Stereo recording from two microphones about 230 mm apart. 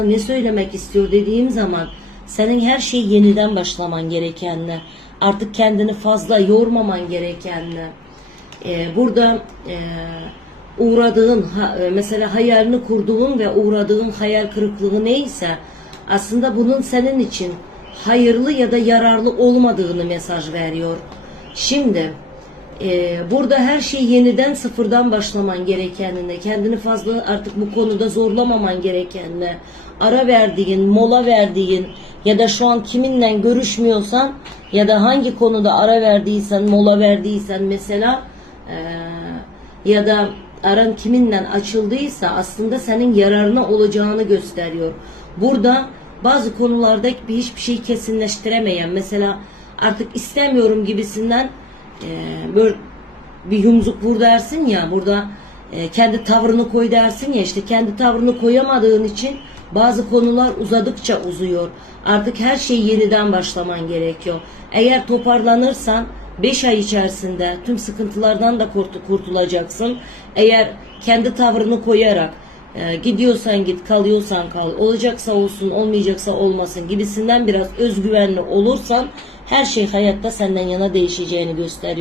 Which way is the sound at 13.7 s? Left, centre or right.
Right.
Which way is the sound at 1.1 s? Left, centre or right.
Right.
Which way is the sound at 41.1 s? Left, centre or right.
Right.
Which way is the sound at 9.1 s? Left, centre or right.
Right.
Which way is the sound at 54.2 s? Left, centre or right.
Right.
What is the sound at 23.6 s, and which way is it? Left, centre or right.
A woman's voice, right.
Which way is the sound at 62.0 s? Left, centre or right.
Right.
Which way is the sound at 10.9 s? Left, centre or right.
Right.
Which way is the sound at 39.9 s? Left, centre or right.
Right.